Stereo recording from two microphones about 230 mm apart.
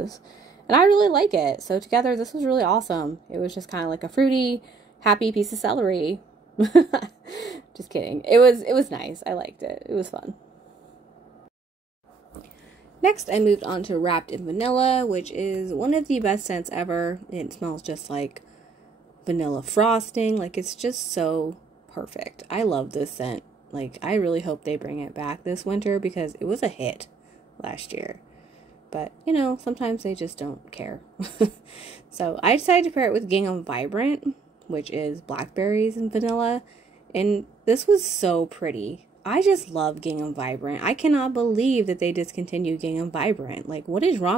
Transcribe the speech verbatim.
And I really like it. So together, this was really awesome. It was just kind of like a fruity, happy piece of celery. Just kidding. It was, it was nice. I liked it. It was fun. Next, I moved on to Wrapped in Vanilla, which is one of the best scents ever. It smells just like vanilla frosting. Like, it's just so perfect. I love this scent. Like, I really hope they bring it back this winter because it was a hit last year. But, you know, sometimes they just don't care. So, I decided to pair it with Gingham Vibrant, which is blackberries and vanilla. And this was so pretty. I just love Gingham Vibrant. I cannot believe that they discontinued Gingham Vibrant. Like, what is wrong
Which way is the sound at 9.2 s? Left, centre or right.
Right.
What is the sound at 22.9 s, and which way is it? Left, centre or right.
Speech, left.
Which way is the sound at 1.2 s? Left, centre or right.
Centre.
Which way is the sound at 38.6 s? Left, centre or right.
Left.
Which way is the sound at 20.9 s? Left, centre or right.
Centre.